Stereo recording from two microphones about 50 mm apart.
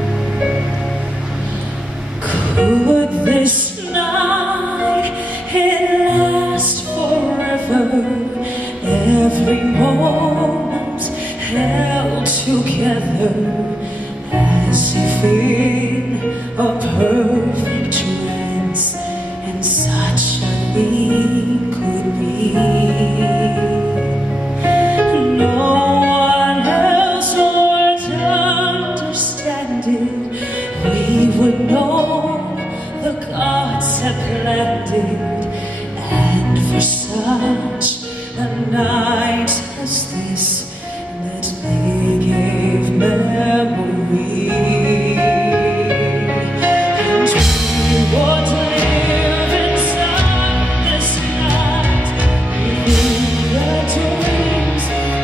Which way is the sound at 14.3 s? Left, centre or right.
Right.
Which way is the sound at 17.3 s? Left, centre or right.
Right.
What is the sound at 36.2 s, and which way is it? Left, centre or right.
Music, right.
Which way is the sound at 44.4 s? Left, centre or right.
Right.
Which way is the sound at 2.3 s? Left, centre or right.
Right.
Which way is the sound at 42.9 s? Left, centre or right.
Right.